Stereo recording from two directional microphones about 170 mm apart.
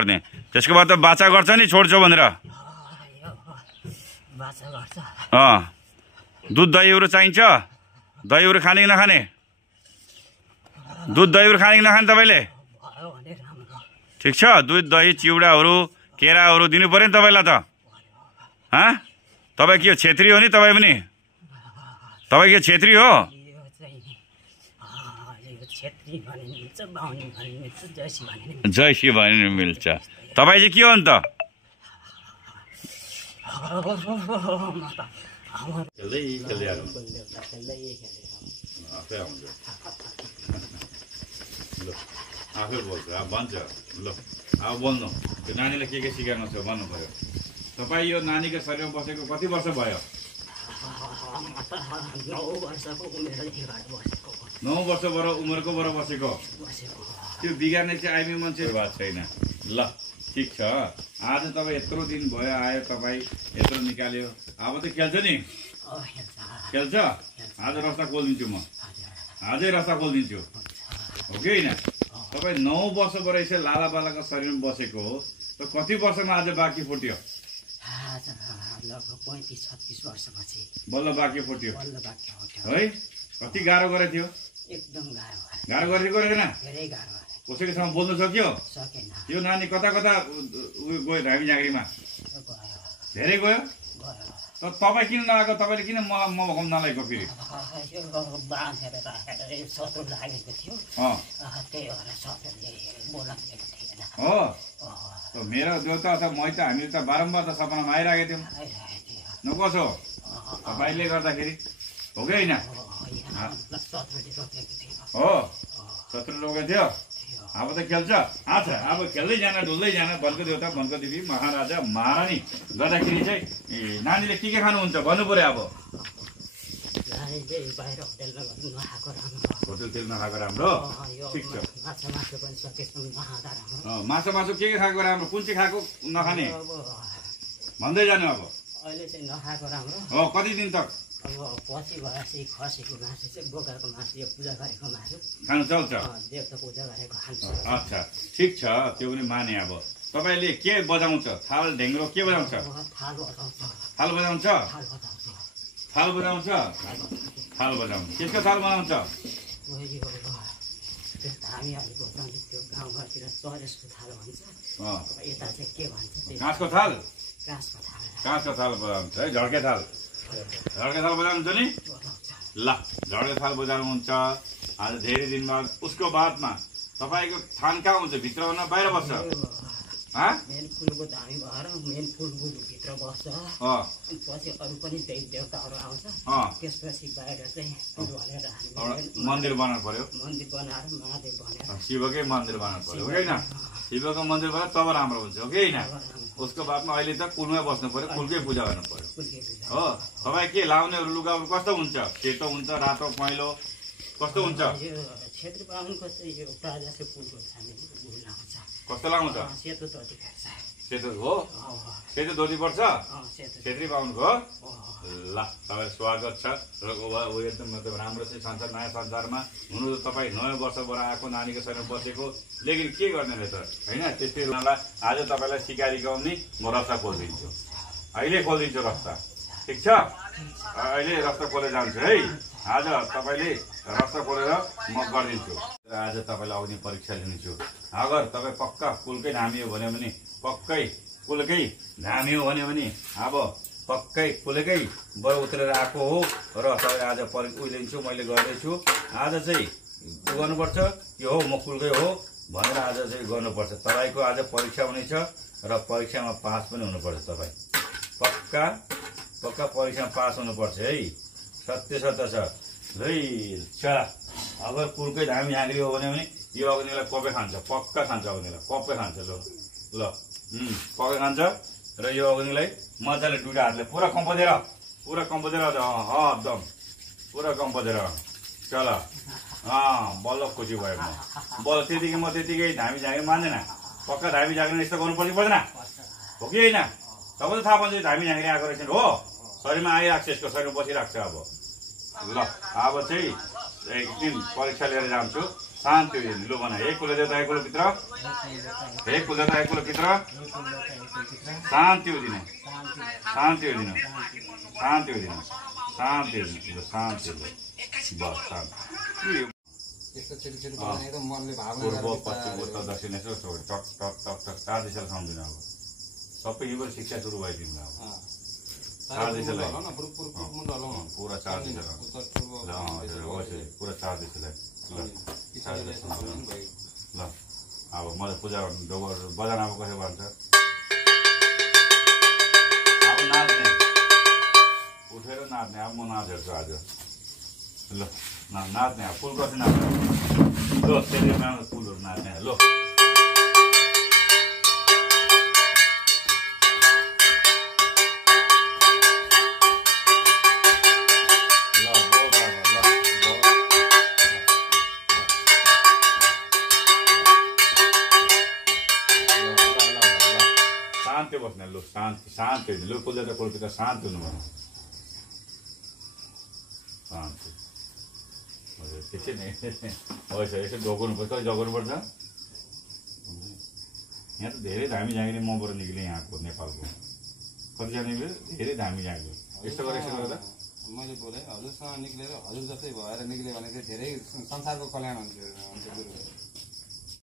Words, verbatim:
गर्ने त्यसको बाद त बाचा गर्छ नि छोड्छौ भनेर बाचा गर्छ अ दुध दहीहरु चाहिन्छ दहीहरु खाने कि नखाने दुध दहीहरु खाने कि नखाने तपाईले ठीक छ दुध दही चिउडाहरु केराहरु दिनु पर्यो नि तपाईलाई त ह तपाई के क्षेत्री हो नि तपाई पनि तपाई के क्षेत्री हो जय शिव भन्ने मिल्छ तपाई चाहिँ के हो नि त आफै बोल्छ भन्छ ल अब बोल्नु त्यो नानीलाई के के सिकाउनु छ भन्नु पर्यो तपाई यो नानीको शरीरमा बसेको कति वर्ष भयो नौ वर्ष बर उमेरको बर बसेको त्यो बिगार्ने चाहिँ आइमी मान्छे बात छैन ल ठीक छ आज तपाई यत्रो दिन भयो आयो तपाई यत्रो निकाल्यो अब त खेल्छ नि खेल्छ आज रस्ता खोल्दिन्छु म आजै रस्ता खोल्दिन्छु हो कि हैन तपाई नौ वर्ष बर यसै लाला बालाको शरीरमा बसेको हो त कति वर्षमा आज बाँकी फुट्यो लगभग पैंतीस छत्तीस वर्ष पछि बल्ल बाँकी फुट्यो बल्ल बाँकी फुट्यो है कति गाह्रो गरे थियो एकदम गाह्रो गाह्रो गरे गरेन धेरै गाह्रो कसैको सँग बोल्न सक्यो सकेन यो नानी कता कता गयो धामी झाँक्रीमा धेरै गयो त तपाई किन नआको तपाईले किन मलाई म भगाउन नलागेको फेरि यो बाँधेर राखेर सतो लागेको थियो अ त्यही भएर सतोले बोलाएको थिएन हो त मेरो देउता त मै त हामी त बारम्बार त सपनामा आइराखेको थियौं न कसो तपाईले गर्दाखेरि हो कि हैन हो सत्र लोगे थियो अब त खेल्छ आछा अब खेल्दै जान डुल्दै जान बनको देउता बनको देवी महाराजा महारानी गर्दाखेरि चाहिँ नानीले के के खानुहुन्छ भन्नु पर्यो अब नानीले बाहिर होटलमा गर्नु नखाएको राम्रो होटल नखाएको राम्रो ठीक छ माछा मासु पनि सकेसम्म नखाँदा राम्रो माछा मासु के के खाएको राम्रो कुन चाहिँ खाएको नखाने भन्दै जानु अब अहिले चाहिँ नखाएको राम्रो हो कति दिन तक अब पछि भएपछि खसीको मासु चाहिँ बोकाको मासु यो पूजा गरेको मासु खानु चल्छ देवता पूजा गरेको खान्छ अच्छा ठीक छ त्यो पनि माने अब तपाईले के बजाउँछ थाल ढेङ्ग्रो के बजाउँछ थाल बजाउँछ थाल बजाउँछ थाल बजाउँछ थाल बजाउँछ त्यसको थाल बनाउँछ हामीहरुको चाहिँ त्यो गाउँघरतिर चरेसको थाल भन्छ अ यता चाहिँ के भन्छ काँसको थाल काँसको थाल काँसको थाल बजाउँछ है झड्के थाल झड्के थाल बजाउनुहुन्छ नि ल झड्के थाल बजाउनुहुन्छ आज धेरै दिन बाद उसको बादमा तपाईको थान कहाँ हुन्छ भित्र हो न बाहिर बस्छ ह मेन फुलको धामी भएर मेन फुलको भित्र बस्छ अ पछि अरु पनि देवी देवताहरु आउँछ अ त्यसपछि बाहिर चाहिँ फुलवालेर हामी मन्दिर बनाउनु पर्यो मन्दिर बनाएर महादेव बनाएर शिवकै मन्दिर बनाउनु पर्यो हैन शिवको मन्दिर बनाए तब राम्रो हुन्छ हो कि हैन उसको बादमा अहिले त कुलमै बस्नु पर्यो कुलकै पूजा गर्नु पर्यो हो तपाई के लाउनेहरु लुगाहरु कस्तो हुन्छ सेतो हुन्छ रातो पहेँलो कस्तो हुन्छ क्षेत्री बाहुनको चाहिँ यो प्रायः चाहिँ फुलको धामी कस्तो लाउँछ? सेतो धोती खान्छ। सेतो हो? सेतो धोती पर्छ? छेत्री बाहुनको? ल तपाईँ स्वागत छ र ऊ एकदम मतलब राम्रो चाहिँ संसार नयाँ संसारमा हुनु त तपाईँ नयाँ वर्षबाट आएको नानीको सँग बसेको लेकिन के गर्ने रहेछ होइन त्यस्तै होला। आज तपाईँलाई सिकारी गाउने म रस्ता खोलिदिन्छु अहिले खोलिदिन्छु रस्ता ठिक छ। अहिले रस्ता खोलेर जान्छु है। आज तपाईँले रस्ता खोलेर म गरिदिन्छु। आज तपाईँलाई अग्नि परीक्षा लिन्छु। अगर तपाईँ पक्का कुलकै धामी हो भन्यो भने पक्कै कुलकै धामी हो भन्यो भने अब पक्कै कुलकै बर उत्रेर आएको हो र तपाईँ आज परि उहिलिन्छु मैले गर्दैछु। आज चाहिँ के गर्नुपर्छ यो हो म कुलकै हो भनेर आज चाहिँ गर्नुपर्छ। तपाईँको आज परीक्षा हुनेछ र परीक्षामा पास पनि हुनुपर्छ। तपाईँ पक्का पक्का परीक्षामा पास हुनुपर्छ है। सत्य सत्य छ है। अगर कुलकै धामी झाँक्री हो भने यो अग्निलाई कपै खान्छ पक्का खान्छ अग्निलाई कपै खान्छ। ल ल कपै खान्छ र यो अग्निलाई मजाले दुईटा हातले पुरा कम्पदेर पुरा कम्पदेर एकदम पुरा कम्पदेर चल अँ बल्ल खुसी भयो म बल्ल त्यतिकै म त्यतिकै धामी झाँक्री मान्दैन। पक्का धामी झाँक्री यस्तो गर्नुपर्ने पर्दैन हो कि होइन? तपाईँ त थाहा पाउँछ धामी झाँक्री आएको रहेछ हो शरीरमा आइरहेको छ यसको शरीरमा बसिरहेको छ। अब ल अब चाहिँ एक दिन परीक्षा लिएर जान्छु शान्ति लु भन एक कुल देवता एक कुल भित्र एक कुल देवता एक कुल भित्र शान्ति दिने शान्ति दिनु शान्ति दिनु शान्ति दिनु शान्ति बस शान्ति पूर्व पश्चिम उत्तर दक्षिण यसो टक टक टक टक चार दिशालाई सम्झिनु। अब सबै यहीँबाट शिक्षा सुरु भयो तिमीलाई। अब चार दिशालाई पुरा चार दिशालाई पुरा चार दिशालाई ल अब मलाई पूजा डोबर बजान अब कसो भन्छ अब नाच्ने उठेर नाच्ने। अब म नाचेछु आज ल नाच्ने अब फुल कसै नाच्ने ल त्यसले फुलहरू नाच्ने ल बस्ने लु शान्ति शान्ति लु कुलदेवता कुलपिता शान्ति हुनु भन शान्ति हजुर त्यसै नै होइन यसो जोगाउनुपर्छ कहिले जोगाउनुपर्छ। यहाँ त धेरै धामी झाँक्री मबाट निक्ले यहाँको नेपालको कतिजना निक्ल्यो धेरै धामी झाँक्री यस्तो गरेर यस्तो गरेर मैले बोलेँ हजुरसँग निक्लेर हजुर जस्तै भएर निक्ल्यो भने चाहिँ धेरै संसारको कल्याण हुन्छ।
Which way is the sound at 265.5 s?
5° right (ahead or behind).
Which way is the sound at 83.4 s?
55° left (ahead or behind).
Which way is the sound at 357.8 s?
5° right (ahead or behind).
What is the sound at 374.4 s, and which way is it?
Speech, 35° right (ahead or behind).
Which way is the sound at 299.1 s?
5° right (ahead or behind).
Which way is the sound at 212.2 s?
20° left (ahead or behind).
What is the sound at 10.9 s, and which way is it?
A man's voice, 15° right (ahead or behind).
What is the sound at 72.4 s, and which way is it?
A man's voice, 55° left (ahead or behind).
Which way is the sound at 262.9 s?
15° right (ahead or behind).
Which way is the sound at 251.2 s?
15° right (ahead or behind).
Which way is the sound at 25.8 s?
20° right (ahead or behind).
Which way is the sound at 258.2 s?
20° right (ahead or behind).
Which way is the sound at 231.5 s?
5° right (ahead or behind).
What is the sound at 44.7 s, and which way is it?
Speech, 25° left (ahead or behind).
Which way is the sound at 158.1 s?
35° left (ahead or behind).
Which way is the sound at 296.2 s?
15° right (ahead or behind).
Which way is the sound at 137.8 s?
45° left (ahead or behind).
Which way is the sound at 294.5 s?
10° right (ahead or behind).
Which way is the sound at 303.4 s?
15° right (ahead or behind).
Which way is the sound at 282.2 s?
15° right (ahead or behind).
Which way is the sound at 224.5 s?
Centre (ahead or behind).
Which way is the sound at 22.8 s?
15° right (ahead or behind).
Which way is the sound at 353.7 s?
Centre (ahead or behind).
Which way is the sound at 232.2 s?
5° right (ahead or behind).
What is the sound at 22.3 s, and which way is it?
A man's voice, 15° right (ahead or behind).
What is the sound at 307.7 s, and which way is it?
A man's voice, 10° right (ahead or behind).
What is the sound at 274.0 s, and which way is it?
A man's voice, 15° right (ahead or behind).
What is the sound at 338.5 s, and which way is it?
Speech, 5° right (ahead or behind).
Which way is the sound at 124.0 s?
30° left (ahead or behind).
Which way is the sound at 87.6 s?
50° left (ahead or behind).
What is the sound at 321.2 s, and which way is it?
Speech, 5° right (ahead or behind).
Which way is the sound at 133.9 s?
35° left (ahead or behind).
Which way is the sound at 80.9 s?
50° left (ahead or behind).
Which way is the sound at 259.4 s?
20° right (ahead or behind).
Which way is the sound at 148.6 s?
40° left (ahead or behind).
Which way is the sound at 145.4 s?
45° left (ahead or behind).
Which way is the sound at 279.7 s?
15° right (ahead or behind).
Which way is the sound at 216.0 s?
20° left (ahead or behind).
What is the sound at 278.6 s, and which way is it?
Cricket, 15° right (ahead or behind).